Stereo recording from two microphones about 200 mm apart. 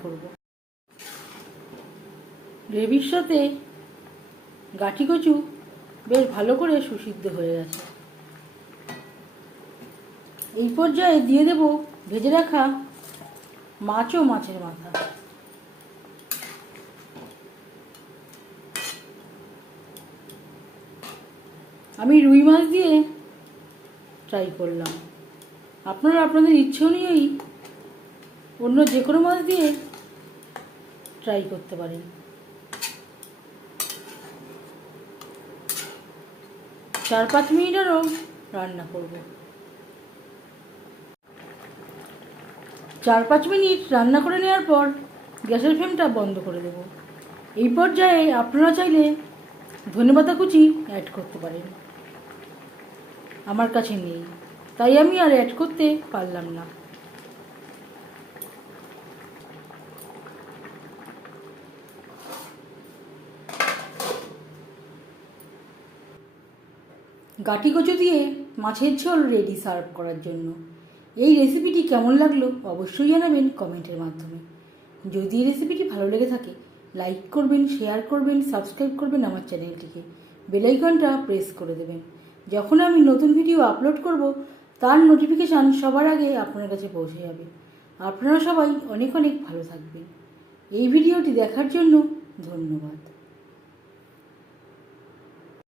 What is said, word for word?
করব। গ্রেভির সাথে গাঠি কচু বেশ ভালো করে সুসিদ্ধ হয়ে গেছে। এই পর্যায়ে দিয়ে দেব ভেজে রাখা মাছ ও মাছের মাথা। আমি রুই মাছ দিয়ে ট্রাই করলাম, আপনারা আপনাদের ইচ্ছে অনুযায়ী অন্য যে কোনো মাছ দিয়ে ট্রাই করতে পারেন। চার পাঁচ মিনিট আরও রান্না করব। চার পাঁচ মিনিট রান্না করে নেওয়ার পর গ্যাসের ফ্লেমটা বন্ধ করে দেব। এই পর্যায়ে আপনারা চাইলে ধনেপাতা কুচি অ্যাড করতে পারেন, আমার কাছে নেই তাই আমি আর অ্যাড করতে পারলাম না। গাঠি কচু দিয়ে মাছের ঝোল রেডি সার্ভ করার জন্য। এই রেসিপিটি কেমন লাগলো অবশ্যই জানাবেন কমেন্টের মাধ্যমে। যদি এই রেসিপিটি ভালো লেগে থাকে লাইক করবেন, শেয়ার করবেন, সাবস্ক্রাইব করবেন আমার চ্যানেলটিকে, বেল আইকনটা প্রেস করে দেবেন। যখন আমি নতুন ভিডিও আপলোড করব তার নোটিফিকেশান সবার আগে আপনার কাছে পৌঁছে যাবে। আপনারা সবাই অনেক অনেক ভালো থাকবেন। এই ভিডিওটি দেখার জন্য ধন্যবাদ।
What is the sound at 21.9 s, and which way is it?
A woman's voice, 10° right (ahead or behind).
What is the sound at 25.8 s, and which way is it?
A woman's voice, 10° right (ahead or behind).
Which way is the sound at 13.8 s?
10° right (ahead or behind).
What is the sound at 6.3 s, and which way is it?
A woman's voice, 5° right (ahead or behind).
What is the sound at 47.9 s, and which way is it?
A woman's voice, 10° right (ahead or behind).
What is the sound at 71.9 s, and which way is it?
A woman's voice, 20° right (ahead or behind).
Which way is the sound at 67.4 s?
20° right (ahead or behind).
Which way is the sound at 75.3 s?
20° right (ahead or behind).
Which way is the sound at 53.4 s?
5° right (ahead or behind).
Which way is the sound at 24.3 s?
10° right (ahead or behind).